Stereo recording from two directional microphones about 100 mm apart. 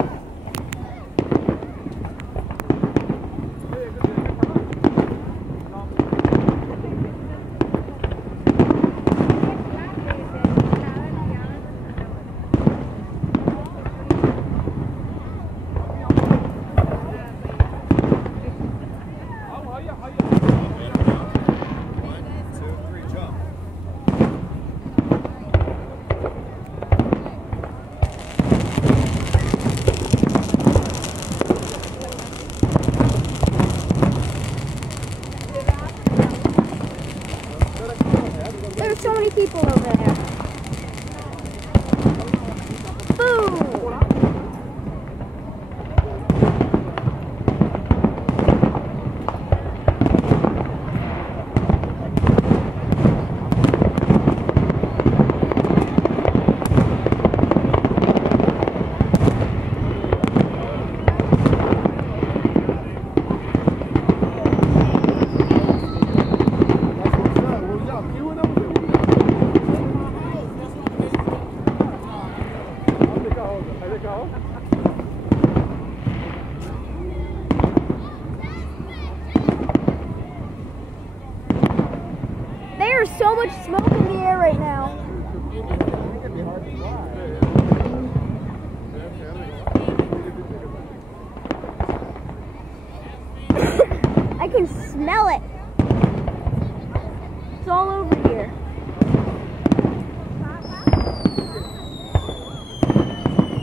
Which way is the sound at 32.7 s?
35° left (ahead or behind).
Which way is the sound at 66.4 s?
15° left (ahead or behind).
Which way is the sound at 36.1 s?
5° left (ahead or behind).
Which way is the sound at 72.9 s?
25° left (ahead or behind).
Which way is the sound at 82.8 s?
10° right (ahead or behind).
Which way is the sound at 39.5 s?
10° left (ahead or behind).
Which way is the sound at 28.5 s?
5° left (ahead or behind).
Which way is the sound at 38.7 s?
25° right (ahead or behind).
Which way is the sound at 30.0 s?
35° left (ahead or behind).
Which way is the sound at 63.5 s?
20° left (ahead or behind).